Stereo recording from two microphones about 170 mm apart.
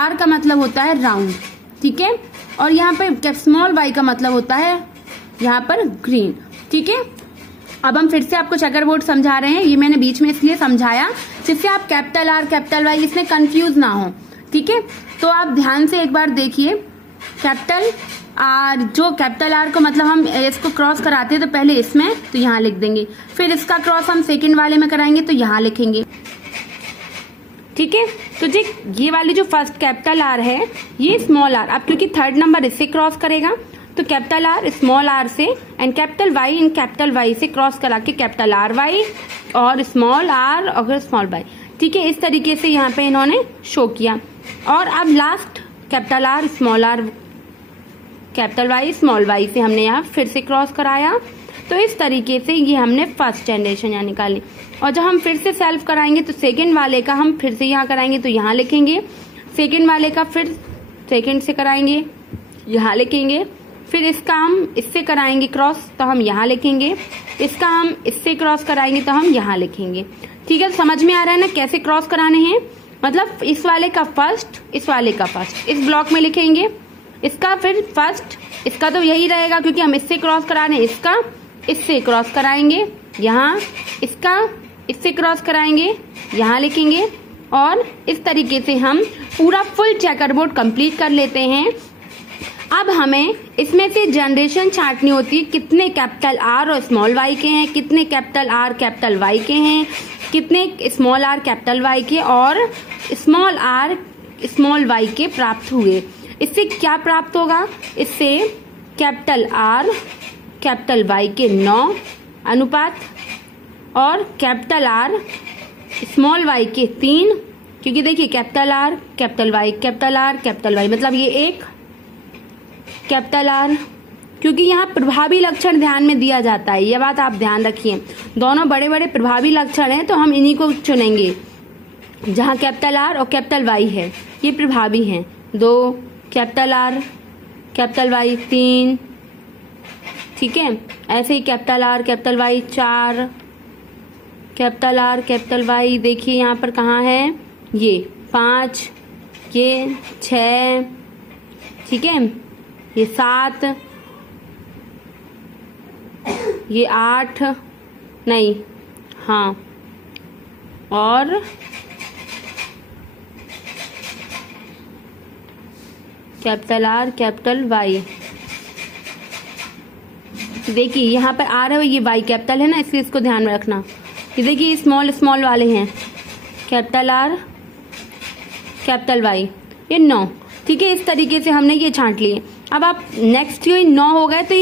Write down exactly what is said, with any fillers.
Are का मतलब होता है राउंड, ठीक है। और यहाँ पे स्मॉल वाई का मतलब होता है यहाँ पर ग्रीन, ठीक है। अब हम फिर से आपको चेकर बोर्ड समझा रहे हैं, ये मैंने बीच में इसलिए समझाया जिससे आप कैपिटल आर कैपिटल वाई इसमें कंफ्यूज ना हो, ठीक है। तो आप ध्यान से एक बार देखिए, कैपिटल आर, जो कैपिटल आर को मतलब हम इसको क्रॉस कराते हैं तो पहले इसमें तो यहाँ लिख देंगे, फिर इसका क्रॉस हम सेकंड वाले में कराएंगे तो यहाँ लिखेंगे, ठीक है। तो जी ये वाली जो फर्स्ट कैपिटल आर है ये स्मॉल आर, अब क्योंकि थर्ड नंबर इससे क्रॉस करेगा तो कैपिटल आर स्मॉल आर से and capital Y in capital Y से क्रॉस करा के कैपिटल आर वाई और स्मॉल आर और स्मॉल वाई, ठीक है। इस तरीके से यहाँ पे इन्होंने शो किया। और अब last capital R small are capital Y small Y से हमने यहाँ फिर से क्रॉस कराया, तो इस तरीके से ये हमने फर्स्ट जनरेशन यहाँ निकाली। और जब हम फिर से सेल्फ कराएंगे तो सेकंड वाले का हम फिर से यहाँ कराएंगे तो यहाँ लिखेंगे, सेकंड वाले का फिर सेकंड से कराएंगे यहाँ लिखेंगे, फिर इसका हम इससे कराएंगे क्रॉस तो हम यहाँ लिखेंगे, इसका हम इससे क्रॉस कराएंगे तो हम यहाँ लिखेंगे, ठीक है। तो समझ में आ रहा है ना कैसे क्रॉस कराने हैं, मतलब इस वाले का फर्स्ट इस वाले का फर्स्ट इस ब्लॉक में लिखेंगे, इसका फिर फर्स्ट, इसका तो यही रहेगा क्योंकि हम इससे क्रॉस करा रहे हैं, इसका इससे क्रॉस कराएंगे यहाँ, इसका इससे क्रॉस कराएंगे यहाँ लिखेंगे। और इस तरीके से हम पूरा फुल चेकर बोर्ड कंप्लीट कर लेते हैं। अब हमें इसमें से जनरेशन छांटनी होती है, कितने कैपिटल आर और स्मॉल वाई के हैं, कितने कैपिटल आर कैपिटल वाई के हैं, कितने स्मॉल आर कैपिटल वाई के और स्मॉल आर स्मॉल वाई के प्राप्त हुए। इससे क्या प्राप्त होगा, इससे कैपिटल आर कैपिटल वाई के नौ अनुपात और कैपिटल आर स्मॉल वाई के तीन, क्योंकि देखिए capital R capital Y capital R capital Y मतलब ये एक कैपिटल आर, क्योंकि यहाँ प्रभावी लक्षण ध्यान में दिया जाता है, यह बात आप ध्यान रखिए। दोनों बड़े बड़े प्रभावी लक्षण हैं तो हम इन्हीं को चुनेंगे, जहाँ कैपिटल आर और कैपिटल वाई है ये प्रभावी हैं। दो कैपिटल आर कैपिटल वाई तीन, ठीक है। ऐसे ही कैपिटल आर कैपिटल वाई चार, कैपिटल आर कैपिटल वाई देखिए यहाँ पर कहाँ है ये पाँच, ये छः, ठीक है, ये सात, ये आठ नहीं हाँ और कैपिटल आर कैपिटल वाई, देखिए यहाँ पर आर है ये वाई कैपिटल है ना इसलिए इसको ध्यान में रखना। ये देखिए स्मॉल स्मॉल वाले हैं कैपिटल आर कैपिटल वाई ये नौ, ठीक है। इस तरीके से हमने ये छांट लिए। अब आप नेक्स्ट जो नौ हो गए तो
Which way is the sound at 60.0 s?
10° left (ahead or behind).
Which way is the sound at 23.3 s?
15° left (ahead or behind).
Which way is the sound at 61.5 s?
10° left (ahead or behind).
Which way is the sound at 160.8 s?
15° left (ahead or behind).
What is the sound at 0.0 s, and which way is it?
A woman's voice, 15° left (ahead or behind).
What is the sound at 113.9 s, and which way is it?
A woman's voice, 15° left (ahead or behind).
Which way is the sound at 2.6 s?
15° left (ahead or behind).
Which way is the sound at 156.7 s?
15° left (ahead or behind).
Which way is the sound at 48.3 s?
10° left (ahead or behind).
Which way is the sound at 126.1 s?
10° left (ahead or behind).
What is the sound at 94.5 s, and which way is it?
A woman's voice, 20° left (ahead or behind).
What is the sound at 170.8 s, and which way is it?
A woman's voice, 15° left (ahead or behind).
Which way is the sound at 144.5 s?
15° left (ahead or behind).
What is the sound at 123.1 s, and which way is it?
A woman's voice, 15° left (ahead or behind).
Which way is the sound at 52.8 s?
25° left (ahead or behind).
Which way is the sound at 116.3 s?
15° left (ahead or behind).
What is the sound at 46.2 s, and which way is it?
A woman's voice, 15° left (ahead or behind).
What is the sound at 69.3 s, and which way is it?
A woman's voice, 15° left (ahead or behind).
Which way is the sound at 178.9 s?
15° left (ahead or behind).